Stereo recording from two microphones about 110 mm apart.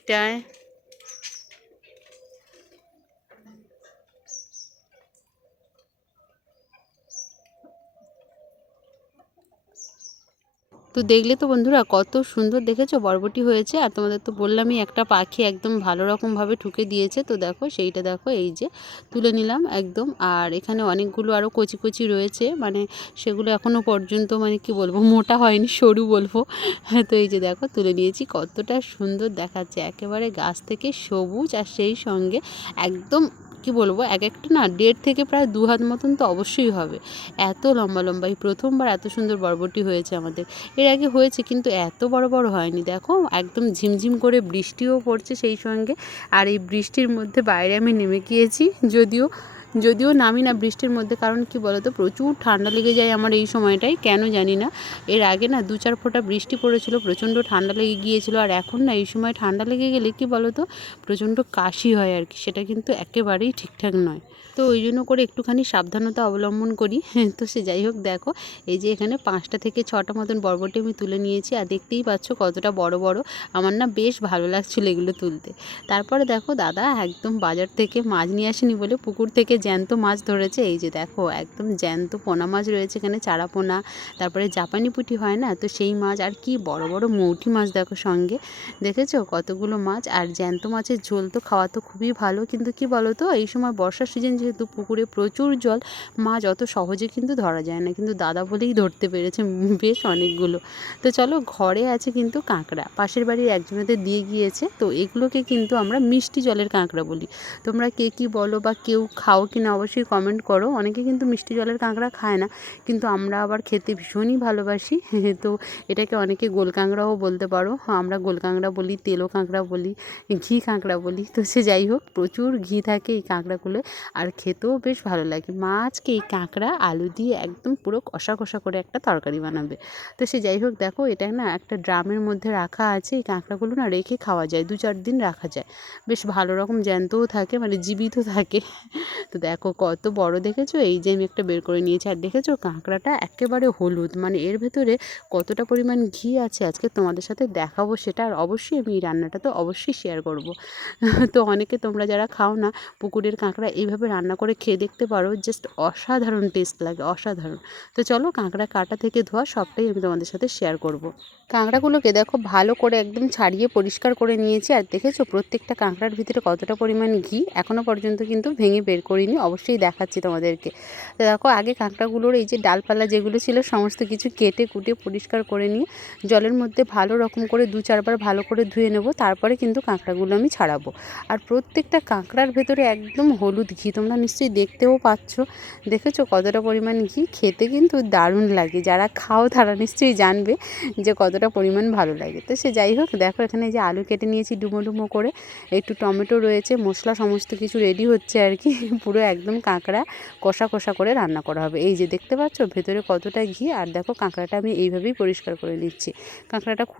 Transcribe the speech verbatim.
টায় তো দেখলে তো বন্ধুরা কত সুন্দর দেখেছো বরবটি হয়েছে। আর তোমাদের তো বললামই একটা পাখি একদম ভালো রকমভাবে ঠুকে দিয়েছে। তো দেখো সেইটা দেখো এই যে তুলে নিলাম একদম। আর এখানে অনেকগুলো আরও কচি কচি রয়েছে, মানে সেগুলো এখনও পর্যন্ত মানে কি বলবো মোটা হয়নি, সরু বলবো। তো এই যে দেখো তুলে নিয়েছি, কতটা সুন্দর দেখাচ্ছে, একেবারে গাছ থেকে সবুজ আর সেই সঙ্গে একদম কি বলবো এক একটা না দেড় থেকে প্রায় দু হাত মতন তো অবশ্যই হবে, এত লম্বা লম্বা। এই প্রথমবার এত সুন্দর বরবটি হয়েছে আমাদের, এর আগে হয়েছে কিন্তু এত বড় বড় হয়নি। দেখো একদম ঝিমঝিম করে বৃষ্টিও পড়ছে সেই সঙ্গে। আর এই বৃষ্টির মধ্যে বাইরে আমি নেমে গিয়েছি, যদিও যদিও নামি না বৃষ্টির মধ্যে, কারণ কি বলতো প্রচুর ঠান্ডা লেগে যায় আমার এই সময়টায়, কেন জানি না। এর আগে না দু চার ফোঁটা বৃষ্টি পড়েছিল, প্রচণ্ড ঠান্ডা লেগে গিয়েছিল। আর এখন না এই সময় ঠান্ডা লেগে গেলে কি বলতো প্রচণ্ড কাশি হয় আর কি, সেটা কিন্তু একেবারেই ঠিকঠাক নয়। তো ওই জন্য করে একটুখানি সাবধানতা অবলম্বন করি। তো সে যাই হোক, দেখো এই যে এখানে পাঁচটা থেকে ছটা মতন বরবটি আমি তুলে নিয়েছি। আর দেখতেই পাচ্ছ কতটা বড় বড়, আমার না বেশ ভালো লাগছিলো এগুলো তুলতে। তারপরে দেখো দাদা একদম বাজার থেকে মাছ নিয়ে আসেনি বলে পুকুর থেকে জ্যান্ত মাছ ধরেছে। এই যে দেখো একদম জ্যান্ত পোনা মাছ রয়েছে এখানে, চারা পোনা, তারপরে জাপানি পুঁটি হয় না, তো সেই মাছ, আর কি বড় বড় মৌটি মাছ দেখো সঙ্গে, দেখেছো কতগুলো মাছ। আর জ্যান্ত মাছের ঝোল তো খাওয়া তো খুবই ভালো, কিন্তু কি বলো তো এই সময় বর্ষার সিজন যেহেতু পুকুরে প্রচুর জল, মাছ অত সহজে কিন্তু ধরা যায় না, কিন্তু দাদা বলেই ধরতে পেরেছে বেশ অনেকগুলো। তো চলো, ঘরে আছে কিন্তু কাঁকড়া, পাশের বাড়ির একজনেদের দিয়ে গিয়েছে। তো এগুলোকে কিন্তু আমরা মিষ্টি জলের কাঁকড়া বলি। তোমরা কে কী বলো বা কেউ খাও কি না অবশ্যই কমেন্ট করো। অনেকে কিন্তু মিষ্টি জলের কাঁকড়া খায় না, কিন্তু আমরা আবার খেতে ভীষণই ভালোবাসি। তো এটাকে অনেকে গোল কাঁকড়াও বলতে পারো, আমরা গোল কাঁকড়া বলি, তেলো কাঁকড়া বলি, ঘি কাঁকড়া বলি। তো সে যাই হোক, প্রচুর ঘি থাকে এই কাঁকড়াগুলো, আর খেতেও বেশ ভালো লাগে। মা আজকে এই কাঁকড়া আলু দিয়ে একদম পুরো কষা কষা করে একটা তরকারি বানাবে। তো সে যাই হোক, দেখো এটা না একটা ড্রামের মধ্যে রাখা আছে। এই কাঁকড়াগুলো না রেখে খাওয়া যায়, দু চার দিন রাখা যায়, বেশ ভালো রকম জ্যান্তও থাকে, মানে জীবিত থাকে। তো দেখো কত বড় দেখেছো, এই যে আমি একটা বের করে নিয়েছি। আর দেখেছো কাঁকড়াটা একেবারে হলুদ, মানে এর ভেতরে কতটা পরিমাণ ঘি আছে আজকে তোমাদের সাথে দেখাবো সেটা। আর অবশ্যই আমি এই রান্নাটা তো অবশ্যই শেয়ার করব। তো অনেকে তোমরা যারা খাও না পুকুরের কাঁকড়া এইভাবে রান্না করে খেয়ে দেখতে পারো, জাস্ট অসাধারণ টেস্ট লাগে, অসাধারণ। তো চলো, কাঁকড়া কাটা থেকে ধোয়া সবটাই আমি তোমাদের সাথে শেয়ার করব। কাঁকড়াগুলোকে দেখো ভালো করে একদম ছাড়িয়ে পরিষ্কার করে নিয়েছি। আর দেখেছো প্রত্যেকটা কাঁকড়ার ভিতরে কতটা পরিমাণ ঘি, এখনও পর্যন্ত কিন্তু ভেঙে বের করিনি, অবশ্যই দেখাচ্ছি তোমাদেরকে। তো দেখো আগে কাঁকড়াগুলোর এই যে ডালপালা যেগুলো ছিল সমস্ত কিছু কেটে কুটে পরিষ্কার করে নিয়ে জলের মধ্যে ভালো রকম করে দু চারবার ভালো করে ধুয়ে নেব, তারপরে কিন্তু কাঁকড়াগুলো আমি ছাড়াবো। আর প্রত্যেকটা কাঁকড়ার ভেতরে একদম হলুদ ঘি, তোমরা নিশ্চয়ই দেখতেও পাচ্ছ, দেখেছো কতটা পরিমাণ ঘি। খেতে কিন্তু দারুণ লাগে, যারা খাও তারা নিশ্চয়ই জানবে যে কতটা পরিমাণ ভালো লাগে। তো সে যাই হোক, দেখো এখানে যে আলু কেটে নিয়েছি ডুমো ডুমো করে, একটু টমেটো রয়েছে, মশলা সমস্ত কিছু রেডি হচ্ছে আর কি। পুরো একদম কাঁকড়া কষা কষা করে রান্না করা হবে। এই যে দেখতে পাচ্ছ ভেতরে কতটা ঘি। আর দেখো কাঁকড়াটা আমি এইভাবেই পরিষ্কার করে নিচ্ছি। কাঁকড়াটা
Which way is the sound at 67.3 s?
40° left (ahead or behind).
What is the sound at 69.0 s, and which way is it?
Speech, 50° left (ahead or behind).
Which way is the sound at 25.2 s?
55° left (ahead or behind).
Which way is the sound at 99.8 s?
45° left (ahead or behind).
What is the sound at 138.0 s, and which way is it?
Speech, 30° left (ahead or behind).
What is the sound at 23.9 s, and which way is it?
Speech, 65° left (ahead or behind).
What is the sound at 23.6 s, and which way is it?
Speech, 40° left (ahead or behind).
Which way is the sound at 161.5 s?
40° left (ahead or behind).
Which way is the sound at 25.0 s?
35° left (ahead or behind).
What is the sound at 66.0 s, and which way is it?
Speech, 50° left (ahead or behind).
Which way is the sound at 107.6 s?
30° left (ahead or behind).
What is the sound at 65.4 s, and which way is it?
Speech, 60° left (ahead or behind).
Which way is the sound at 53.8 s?
60° left (ahead or behind).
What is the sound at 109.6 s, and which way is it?
Speech, 25° left (ahead or behind).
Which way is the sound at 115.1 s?
20° left (ahead or behind).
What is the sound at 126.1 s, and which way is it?
A woman's voice, 50° left (ahead or behind).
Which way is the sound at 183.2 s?
10° left (ahead or behind).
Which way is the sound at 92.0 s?
30° left (ahead or behind).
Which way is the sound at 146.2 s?
50° left (ahead or behind).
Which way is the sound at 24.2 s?
50° left (ahead or behind).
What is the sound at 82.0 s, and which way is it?
Speech, 30° left (ahead or behind).